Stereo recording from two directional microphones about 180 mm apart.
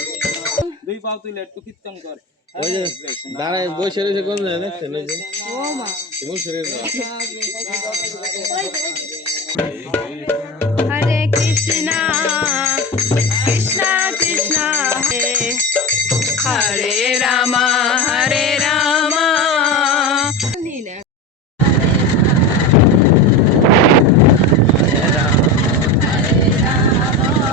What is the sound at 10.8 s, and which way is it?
Music, 15° right (ahead or behind).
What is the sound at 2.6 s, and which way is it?
Speech, 25° right (ahead or behind).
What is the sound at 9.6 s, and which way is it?
Music, 10° left (ahead or behind).